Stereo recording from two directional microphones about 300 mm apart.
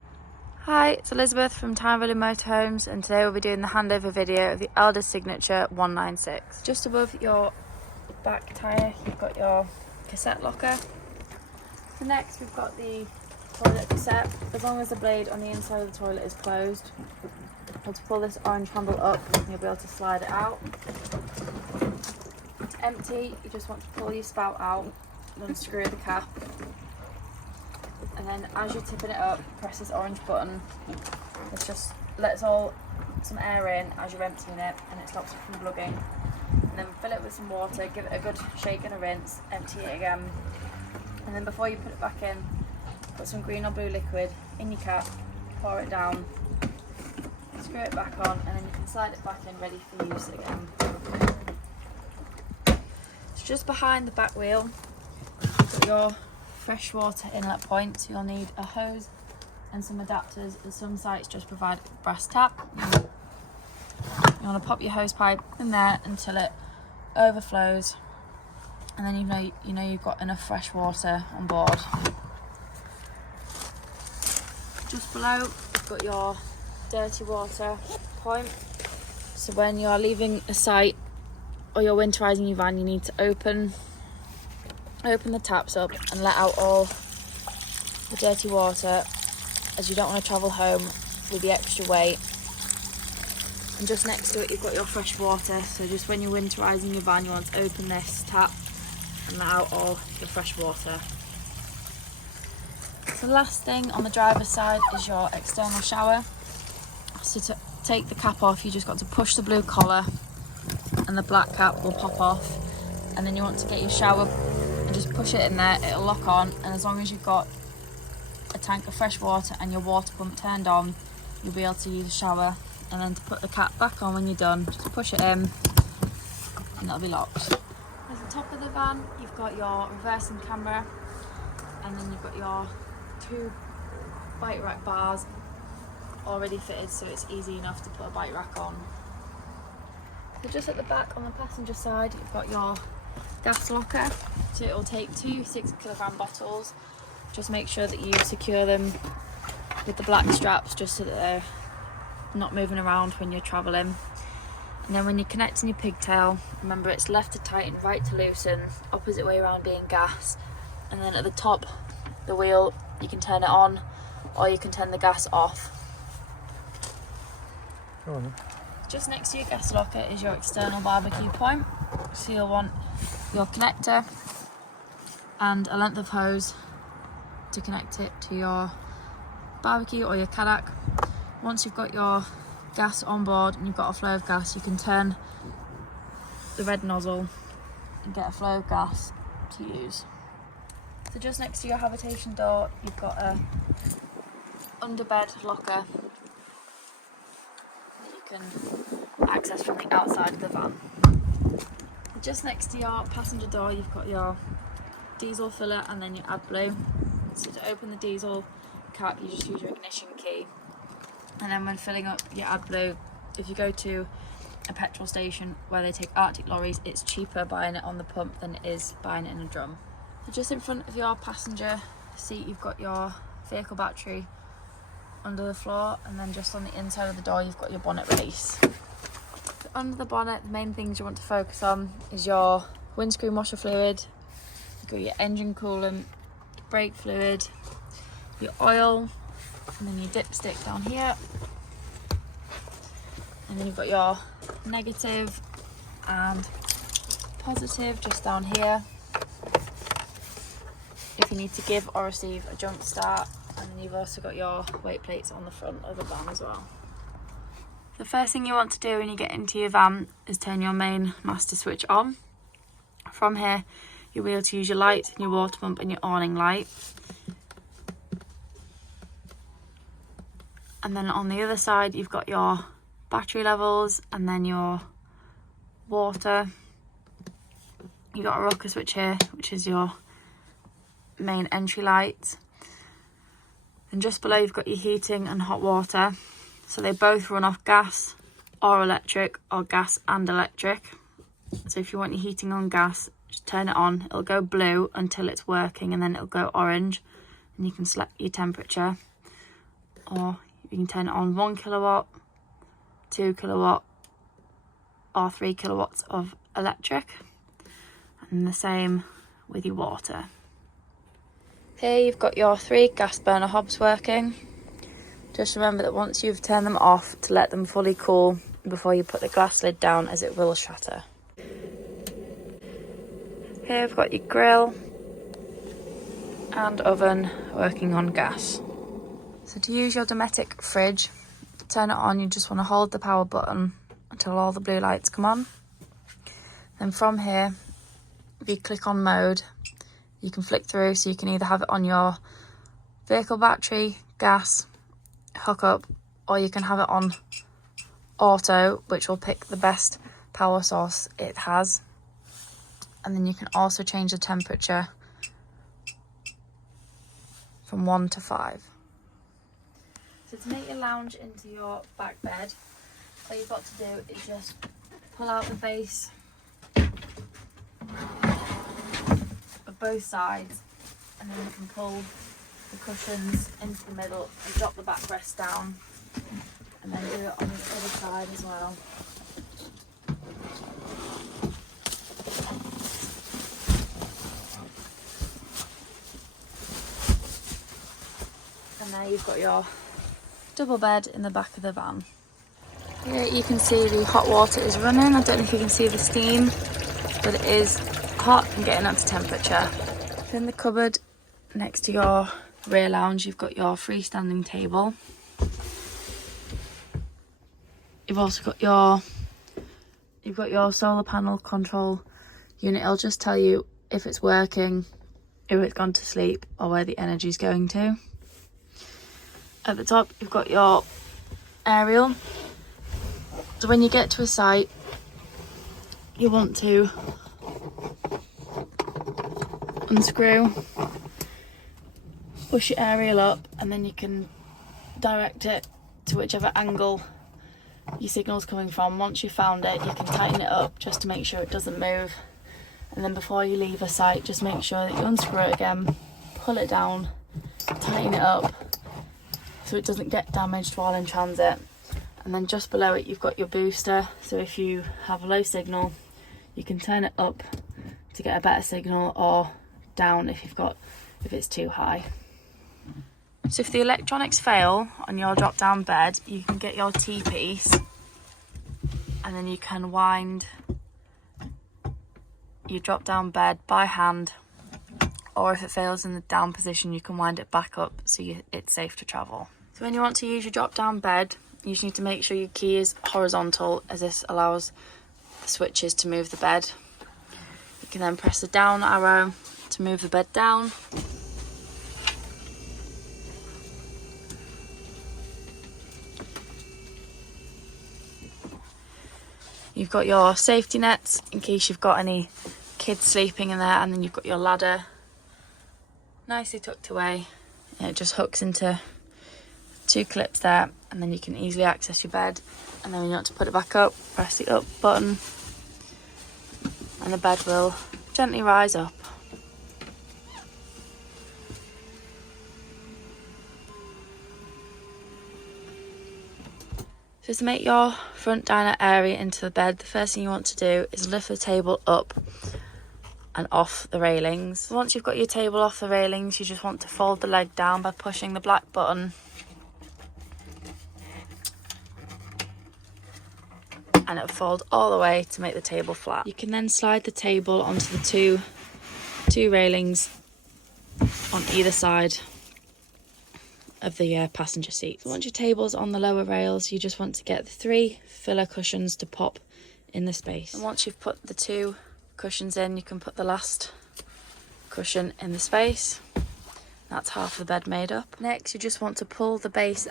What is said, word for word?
Hi, it's Elizabeth from Tyneville Motorhomes, and today we'll be doing the handover video of the Elder Signature one nine six. Just above your back tyre you've got your cassette locker. So next we've got the toilet cassette. As long as the blade on the inside of the toilet is closed, you'll to pull this orange handle up and you'll be able to slide it out. It's empty, you just want to pull your spout out and unscrew the cap. And then as you're tipping it up, press this orange button. This just lets all some air in as you're emptying it, and it stops it from glugging. And then fill it with some water, give it a good shake and a rinse, empty it again. And then before you put it back in, put some green or blue liquid in your cap, pour it down, screw it back on, and then you can slide it back in ready for use again. So just behind the back wheel, put your freshwater inlet point, so you'll need a hose and some adapters, as some sites just provide a brass tap. You want to pop your hose pipe in there until it overflows, and then you know you know you've got enough fresh water on board. Just below you've got your dirty water point, so when you're leaving a site or you're winterizing your van, you need to open Open the taps up and let out all the dirty water, as you don't want to travel home with the extra weight. And just next to it you've got your fresh water, so just when you're winterising your van you want to open this tap and let out all the fresh water. The last thing on the driver's side is your external shower. So to take the cap off, you just got to push the blue collar and the black cap will pop off, and then you want to get your shower, just push it in there, it'll lock on, and as long as you've got a tank of fresh water and your water pump turned on, you'll be able to use the shower. And then to put the cap back on when you're done, just push it in and it'll be locked. At the top of the van you've got your reversing camera, and then you've got your two bike rack bars already fitted, so it's easy enough to put a bike rack on. So just at the back on the passenger side you've got your gas locker, so it will take two six kilogram bottles. Just make sure that you secure them with the black straps, just so that they're not moving around when you're travelling. And then when you're connecting your pigtail, remember it's left to tighten, right to loosen, opposite way around being gas. And then at the top the wheel you can turn it on or you can turn the gas off. Go on then. Just next to your gas locker is your external barbecue point. So you'll want your connector and a length of hose to connect it to your barbecue or your Cadac. Once you've got your gas on board and you've got a flow of gas, you can turn the red nozzle and get a flow of gas to use. So just next to your habitation door, you've got a underbed locker that you can access from the outside of the van. Just next to your passenger door, you've got your diesel filler and then your AdBlue. So to open the diesel cap, you just use your ignition key. And then when filling up your AdBlue, if you go to a petrol station where they take Arctic lorries, it's cheaper buying it on the pump than it is buying it in a drum. So just in front of your passenger seat, you've got your vehicle battery under the floor, and then just on the inside of the door, you've got your bonnet release. So under the bonnet, the main things you want to focus on is your windscreen washer fluid, you've got your engine coolant, brake fluid, your oil, and then your dipstick down here. And then you've got your negative and positive just down here. If you need to give or receive a jump start, and then you've also got your weight plates on the front of the van as well. The first thing you want to do when you get into your van is turn your main master switch on. From here, you'll be able to use your lights and your water pump and your awning light. And then on the other side, you've got your battery levels and then your water. You've got a rocker switch here, which is your main entry light. And just below, you've got your heating and hot water. So they both run off gas or electric, or gas and electric. So if you want your heating on gas, just turn it on. It'll go blue until it's working, and then it'll go orange, and you can select your temperature. Or you can turn it on one kilowatt, two kilowatt, or three kilowatts of electric, and the same with your water. Here you've got your three gas burner hobs working. Just remember that once you've turned them off, to let them fully cool before you put the glass lid down, as it will shatter. Here we've got your grill and oven working on gas. So to use your Dometic fridge, turn it on, you just want to hold the power button until all the blue lights come on. Then from here, if you click on mode, you can flick through, so you can either have it on your vehicle battery, gas, hookup, or you can have it on auto, which will pick the best power source it has. And then you can also change the temperature from one to five. So to make your lounge into your back bed, all you've got to do is just pull out the base of both sides, and then you can pull the cushions into the middle and drop the backrest down, and then do it on the other side as well. And there you've got your double bed in the back of the van. Here you can see the hot water is running. I don't know if you can see the steam, but it is hot and getting up to temperature. In the cupboard next to your rear lounge, you've got your freestanding table. You've also got your you've got your solar panel control unit. It'll just tell you if it's working, if it's gone to sleep, or where the energy is going to. At the top, you've got your aerial. So when you get to a site, you want to unscrew, push your aerial up, and then you can direct it to whichever angle your signal's coming from. Once you've found it, you can tighten it up just to make sure it doesn't move. And then before you leave a site, just make sure that you unscrew it again, pull it down, tighten it up so it doesn't get damaged while in transit. And then just below it, you've got your booster. So if you have a low signal, you can turn it up to get a better signal, or down if you've got if it's too high. So if the electronics fail on your drop down bed, you can get your T-piece, and then you can wind your drop down bed by hand, or if it fails in the down position, you can wind it back up so you, it's safe to travel. So when you want to use your drop down bed, you just need to make sure your key is horizontal, as this allows the switches to move the bed. You can then press the down arrow to move the bed down. You've got your safety nets in case you've got any kids sleeping in there, and then you've got your ladder nicely tucked away, and it just hooks into two clips there, and then you can easily access your bed. And then when you want to put it back up, press the up button and the bed will gently rise up. So to make your front diner area into the bed, the first thing you want to do is lift the table up and off the railings. Once you've got your table off the railings, you just want to fold the leg down by pushing the black button, and it'll fold all the way to make the table flat. You can then slide the table onto the two two railings on either side of the uh, passenger seat. So once your table's on the lower rails, you just want to get the three filler cushions to pop in the space. And once you've put the two cushions in, you can put the last cushion in the space. That's half the bed made up. Next, you just want to pull the base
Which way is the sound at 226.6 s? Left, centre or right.
Centre.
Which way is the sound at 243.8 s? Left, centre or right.
Centre.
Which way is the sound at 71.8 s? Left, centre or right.
Centre.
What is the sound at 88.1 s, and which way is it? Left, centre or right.
Speech, centre.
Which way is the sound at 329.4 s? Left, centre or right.
Centre.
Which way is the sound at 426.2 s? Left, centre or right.
Left.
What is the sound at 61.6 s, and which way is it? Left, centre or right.
Speech, left.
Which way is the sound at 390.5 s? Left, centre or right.
Centre.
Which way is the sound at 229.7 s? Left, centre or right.
Centre.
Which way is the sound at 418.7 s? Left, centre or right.
Centre.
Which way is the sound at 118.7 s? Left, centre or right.
Centre.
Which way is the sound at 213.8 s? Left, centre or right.
Left.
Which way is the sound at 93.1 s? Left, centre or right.
Centre.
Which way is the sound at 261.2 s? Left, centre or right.
Centre.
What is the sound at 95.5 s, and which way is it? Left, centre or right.
Speech, left.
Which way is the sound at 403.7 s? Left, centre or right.
Centre.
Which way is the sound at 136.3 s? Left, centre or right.
Left.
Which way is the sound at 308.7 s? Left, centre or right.
Centre.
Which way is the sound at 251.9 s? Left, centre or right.
Centre.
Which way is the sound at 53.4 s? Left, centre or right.
Left.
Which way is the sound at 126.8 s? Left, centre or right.
Centre.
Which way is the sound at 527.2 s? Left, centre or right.
Centre.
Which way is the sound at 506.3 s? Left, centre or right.
Centre.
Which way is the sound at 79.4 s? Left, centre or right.
Centre.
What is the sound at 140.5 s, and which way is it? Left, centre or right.
Speech, left.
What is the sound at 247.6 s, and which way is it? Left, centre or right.
Speech, centre.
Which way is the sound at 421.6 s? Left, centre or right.
Centre.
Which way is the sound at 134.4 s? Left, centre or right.
Left.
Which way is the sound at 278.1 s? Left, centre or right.
Centre.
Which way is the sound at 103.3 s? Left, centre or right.
Centre.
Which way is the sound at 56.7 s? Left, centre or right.
Left.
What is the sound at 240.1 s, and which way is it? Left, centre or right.
Speech, centre.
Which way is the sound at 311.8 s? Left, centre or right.
Centre.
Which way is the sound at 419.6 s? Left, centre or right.
Centre.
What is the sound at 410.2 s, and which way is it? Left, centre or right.
Speech, centre.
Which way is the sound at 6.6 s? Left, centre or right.
Left.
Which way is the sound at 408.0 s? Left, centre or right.
Centre.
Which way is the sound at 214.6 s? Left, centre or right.
Left.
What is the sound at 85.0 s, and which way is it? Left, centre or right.
Speech, centre.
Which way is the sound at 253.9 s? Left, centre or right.
Centre.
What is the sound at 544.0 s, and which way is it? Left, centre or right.
Speech, centre.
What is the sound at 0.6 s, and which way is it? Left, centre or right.
Speech, centre.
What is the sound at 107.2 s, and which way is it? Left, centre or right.
Speech, centre.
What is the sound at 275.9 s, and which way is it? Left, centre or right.
Speech, centre.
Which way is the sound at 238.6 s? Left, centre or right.
Left.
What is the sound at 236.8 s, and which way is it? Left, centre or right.
Speech, left.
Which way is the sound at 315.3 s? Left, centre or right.
Centre.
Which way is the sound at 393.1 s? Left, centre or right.
Centre.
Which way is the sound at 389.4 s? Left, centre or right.
Left.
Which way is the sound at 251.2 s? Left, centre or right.
Centre.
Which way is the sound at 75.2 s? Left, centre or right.
Centre.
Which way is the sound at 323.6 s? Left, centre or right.
Centre.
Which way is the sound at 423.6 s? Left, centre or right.
Centre.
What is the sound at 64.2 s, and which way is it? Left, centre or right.
Speech, centre.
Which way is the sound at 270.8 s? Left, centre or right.
Centre.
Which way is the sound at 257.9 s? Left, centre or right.
Centre.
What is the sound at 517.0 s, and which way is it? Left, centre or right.
Speech, centre.